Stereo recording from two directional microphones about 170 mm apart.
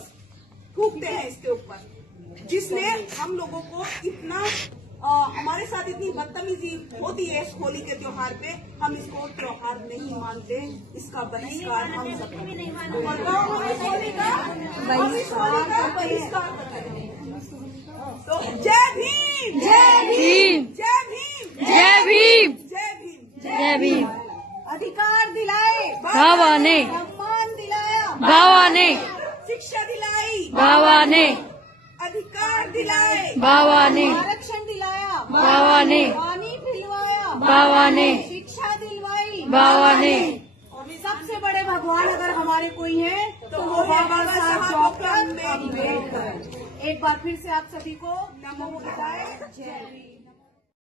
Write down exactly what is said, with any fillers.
थूकते हैं इसके ऊपर, जिसने हम लोगों को इतना आ, हमारे साथ इतनी बदतमीजी होती है इस होली के त्योहार पे। हम इसको त्योहार नहीं मानते, इसका बहिष्कार हम सब बहिष्कार करें। तो जय भीम, जय भीम, जय भीम, जय भीम, जय भीम, जय भीम। अधिकार दिलाए बाबा ने, सम्मान दिलाया बाबा ने, शिक्षा दिलाई बाबा ने, अधिकार दिलाए बाबा ने, आरक्षण दिलाया बाबा ने, पानी पिलवाया बाबा ने, शिक्षा दिलवाई बाबा ने। और सबसे बड़े भगवान अगर हमारे कोई है तो वो बाबा साहब डॉक्टर अम्बेडकर। एक बार फिर से आप सभी को नमो बुधाए, जय भीम।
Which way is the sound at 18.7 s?
10° left (ahead or behind).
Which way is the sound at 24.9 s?
15° left (ahead or behind).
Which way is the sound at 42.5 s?
20° left (ahead or behind).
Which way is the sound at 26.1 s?
Centre (ahead or behind).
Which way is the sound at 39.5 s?
Centre (ahead or behind).